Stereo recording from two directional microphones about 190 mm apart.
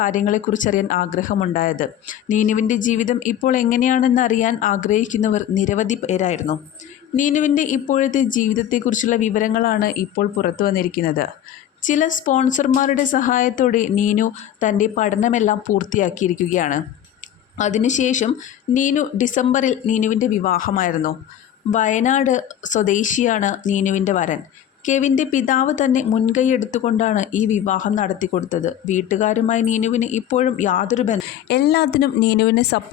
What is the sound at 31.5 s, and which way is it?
Speech, 60° left (ahead or behind).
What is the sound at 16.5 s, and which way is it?
Speech, 45° left (ahead or behind).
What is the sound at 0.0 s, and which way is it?
Speech, 45° left (ahead or behind).